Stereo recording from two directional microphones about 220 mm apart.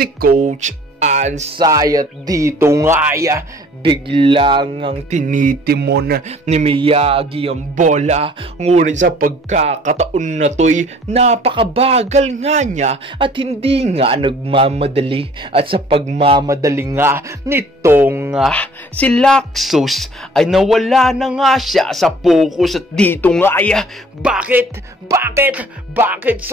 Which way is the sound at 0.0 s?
40° right (ahead or behind).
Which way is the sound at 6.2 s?
30° right (ahead or behind).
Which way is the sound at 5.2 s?
35° right (ahead or behind).